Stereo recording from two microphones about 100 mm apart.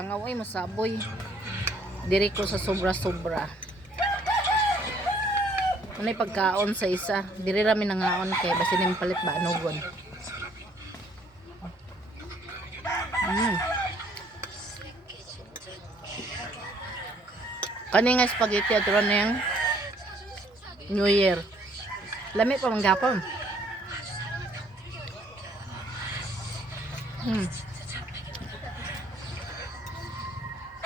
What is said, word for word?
Ngaway mo saboy. Diri ko sa sobra-sobra. Unay pagkaon sa isa. Diri rami nangaon kay basin yung palit ba anugon. Mm. Kani nga spaghetti at ron yung New Year. Lami pa mang gapon. Hmm.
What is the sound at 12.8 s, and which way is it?
Chicken, 30° left (ahead or behind).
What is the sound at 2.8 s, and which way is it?
A woman's voice, 15° left (ahead or behind).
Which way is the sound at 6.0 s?
10° left (ahead or behind).